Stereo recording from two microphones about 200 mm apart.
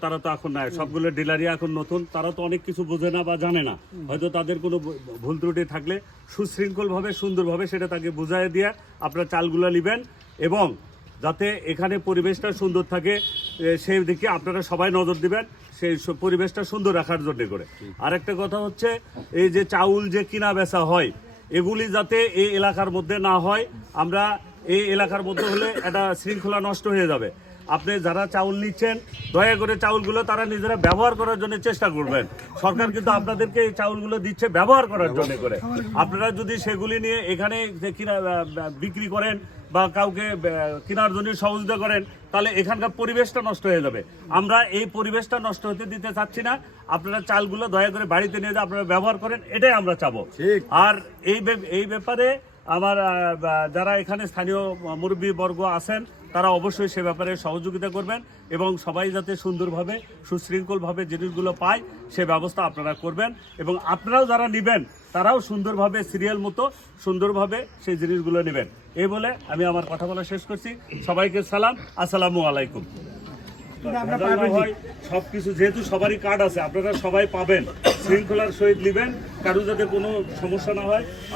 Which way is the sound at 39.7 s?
15° right (ahead or behind).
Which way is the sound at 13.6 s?
5° right (ahead or behind).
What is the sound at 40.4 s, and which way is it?
Speech, 25° right (ahead or behind).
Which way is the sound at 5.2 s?
15° right (ahead or behind).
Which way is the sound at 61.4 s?
15° right (ahead or behind).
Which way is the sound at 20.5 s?
15° right (ahead or behind).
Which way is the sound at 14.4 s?
15° right (ahead or behind).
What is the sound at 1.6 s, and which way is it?
A man's voice, 15° right (ahead or behind).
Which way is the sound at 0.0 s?
Centre (ahead or behind).